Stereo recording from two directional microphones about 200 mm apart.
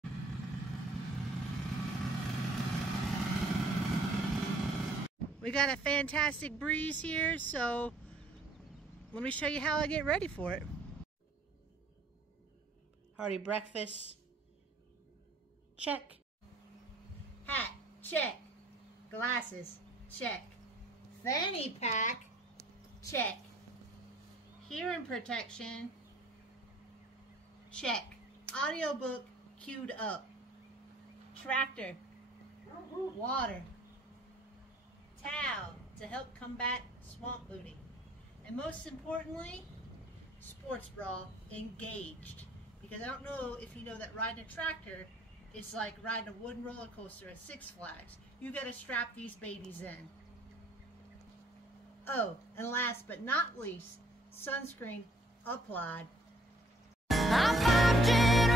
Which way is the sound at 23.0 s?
15° left (ahead or behind).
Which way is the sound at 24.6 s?
Centre (ahead or behind).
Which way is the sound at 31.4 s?
5° left (ahead or behind).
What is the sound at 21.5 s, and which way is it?
Speech, 35° left (ahead or behind).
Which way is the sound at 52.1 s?
10° left (ahead or behind).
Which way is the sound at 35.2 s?
5° left (ahead or behind).